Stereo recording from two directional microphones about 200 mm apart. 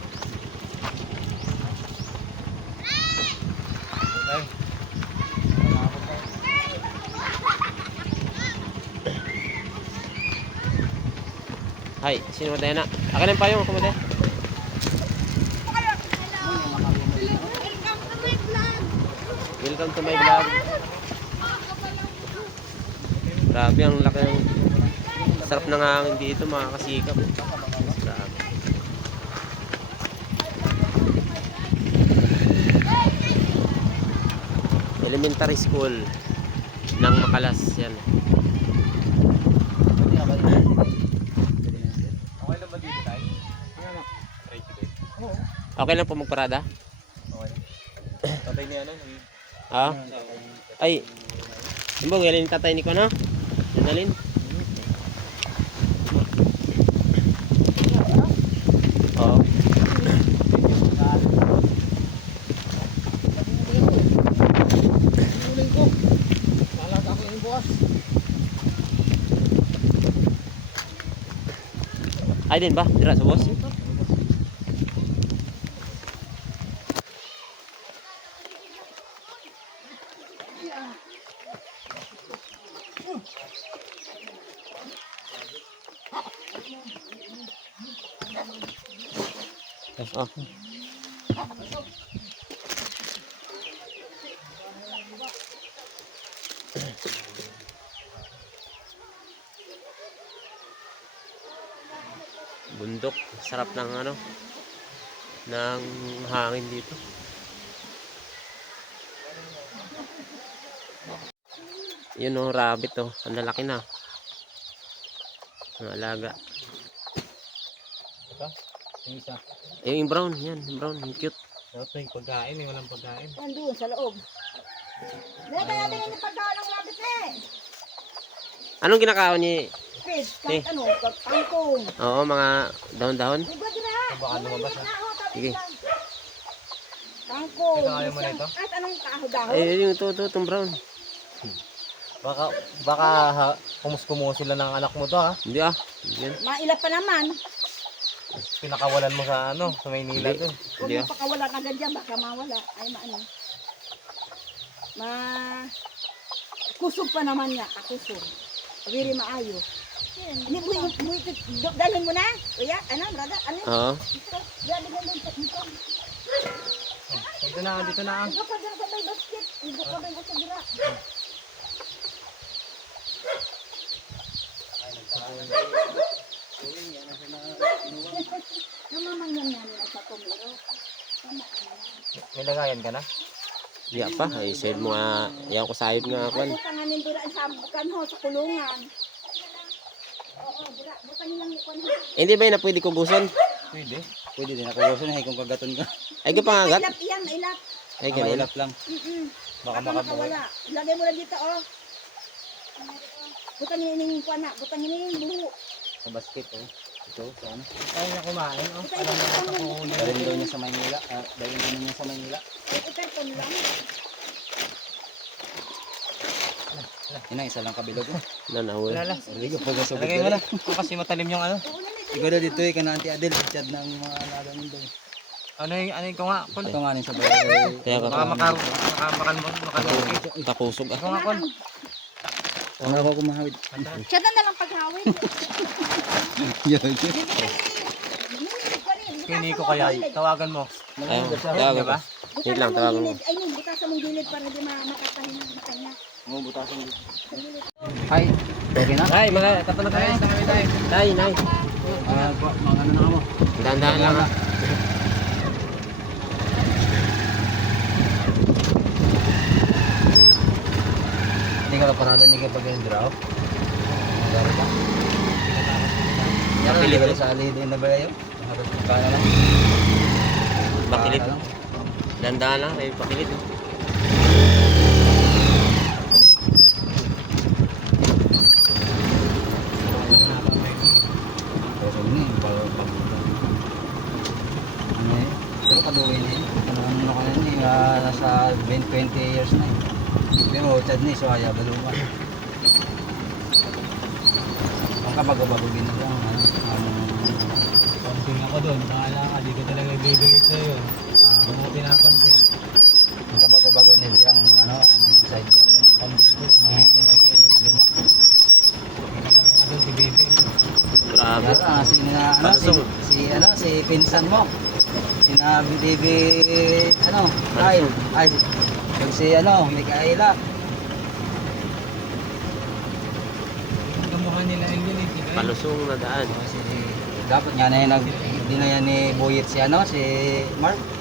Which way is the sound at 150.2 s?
10° right (ahead or behind).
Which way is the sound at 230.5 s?
30° right (ahead or behind).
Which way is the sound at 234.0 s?
40° left (ahead or behind).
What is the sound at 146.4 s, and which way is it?
Speech, 10° left (ahead or behind).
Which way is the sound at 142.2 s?
15° left (ahead or behind).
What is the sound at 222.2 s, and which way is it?
Speech, 40° right (ahead or behind).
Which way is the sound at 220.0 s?
Centre (ahead or behind).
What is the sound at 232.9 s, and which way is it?
Speech, 60° right (ahead or behind).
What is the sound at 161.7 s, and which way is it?
Speech, 10° left (ahead or behind).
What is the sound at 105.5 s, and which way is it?
Speech, centre (ahead or behind).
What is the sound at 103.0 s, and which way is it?
Speech, centre (ahead or behind).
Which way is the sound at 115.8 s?
5° right (ahead or behind).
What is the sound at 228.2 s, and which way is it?
Speech, centre (ahead or behind).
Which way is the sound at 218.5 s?
20° right (ahead or behind).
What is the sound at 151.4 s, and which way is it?
Speech, 5° left (ahead or behind).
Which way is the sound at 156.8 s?
10° left (ahead or behind).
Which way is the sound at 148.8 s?
10° left (ahead or behind).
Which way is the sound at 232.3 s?
10° right (ahead or behind).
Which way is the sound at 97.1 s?
60° right (ahead or behind).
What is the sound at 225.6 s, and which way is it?
Speech, centre (ahead or behind).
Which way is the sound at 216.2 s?
30° left (ahead or behind).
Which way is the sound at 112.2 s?
10° right (ahead or behind).